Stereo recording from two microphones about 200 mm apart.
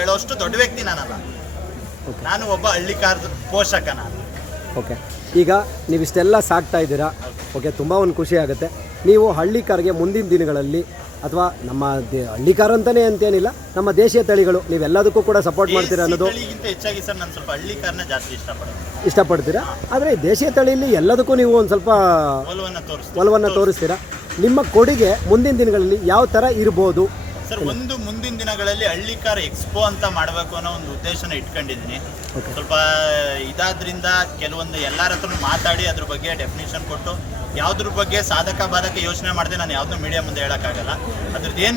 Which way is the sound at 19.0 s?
15° right (ahead or behind).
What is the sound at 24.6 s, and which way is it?
Speech, 15° right (ahead or behind).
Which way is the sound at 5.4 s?
10° right (ahead or behind).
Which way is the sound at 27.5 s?
Centre (ahead or behind).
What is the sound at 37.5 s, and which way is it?
A man's voice, centre (ahead or behind).